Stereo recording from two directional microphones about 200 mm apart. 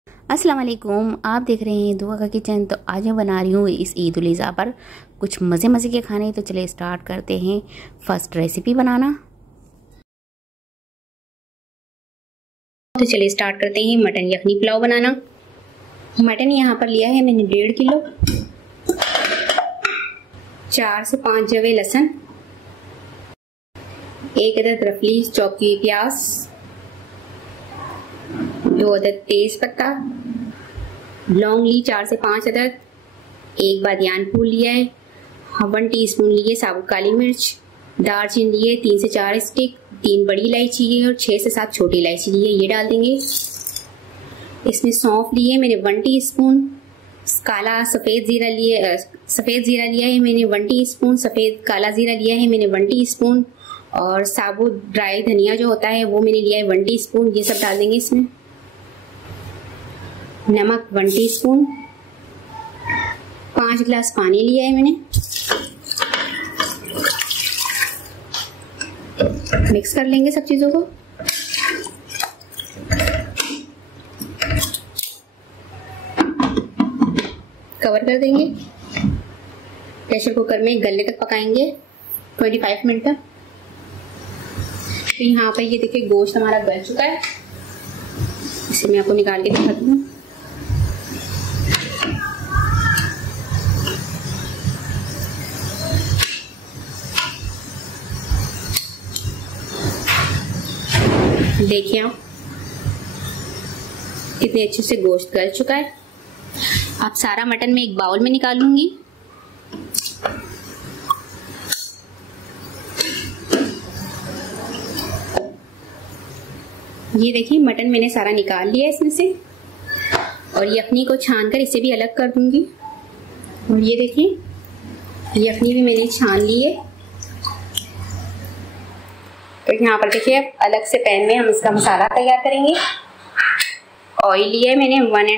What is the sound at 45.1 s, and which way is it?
A woman's voice, 40° right (ahead or behind).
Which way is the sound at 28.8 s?
35° right (ahead or behind).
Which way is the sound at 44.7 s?
40° right (ahead or behind).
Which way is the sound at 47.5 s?
40° right (ahead or behind).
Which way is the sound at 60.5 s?
30° right (ahead or behind).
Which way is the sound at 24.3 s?
35° right (ahead or behind).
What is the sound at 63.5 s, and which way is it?
A woman's voice, 35° right (ahead or behind).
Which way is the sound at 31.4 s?
40° right (ahead or behind).